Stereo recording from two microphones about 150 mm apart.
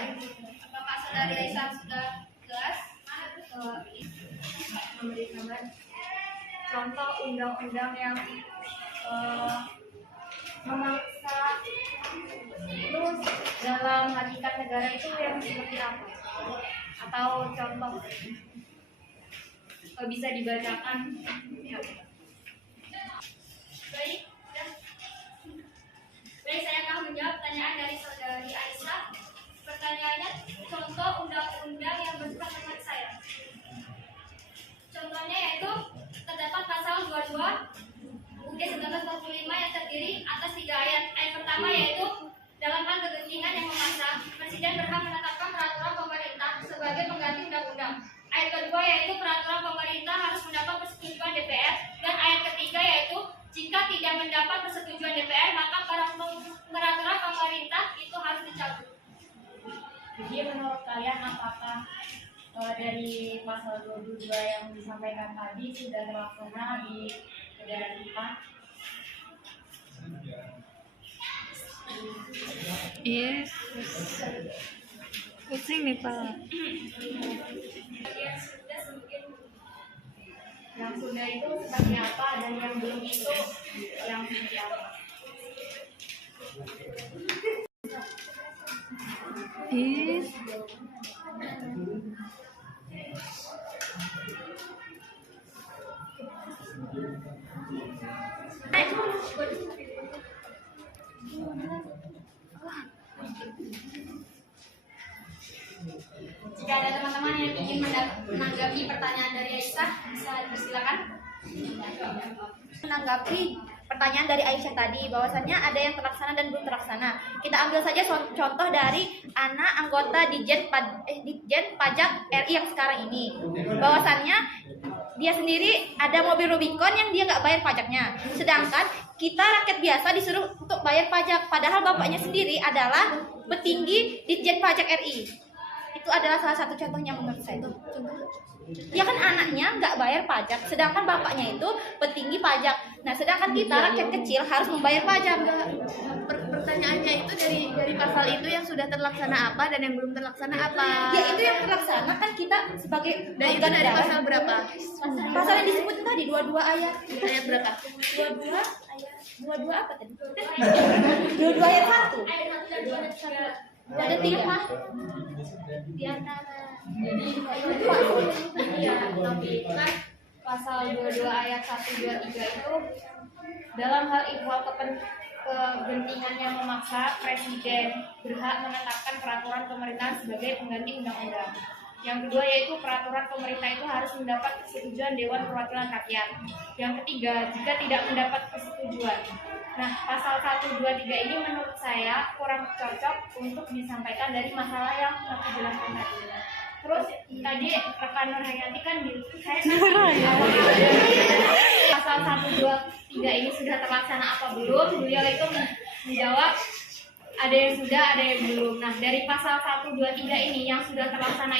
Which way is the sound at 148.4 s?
Centre (ahead or behind).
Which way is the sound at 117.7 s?
10° right (ahead or behind).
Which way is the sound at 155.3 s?
20° right (ahead or behind).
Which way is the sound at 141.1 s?
10° right (ahead or behind).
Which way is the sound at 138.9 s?
10° right (ahead or behind).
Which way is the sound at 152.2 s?
15° right (ahead or behind).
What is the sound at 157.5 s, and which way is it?
Speech, 90° left.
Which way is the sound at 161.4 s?
25° right (ahead or behind).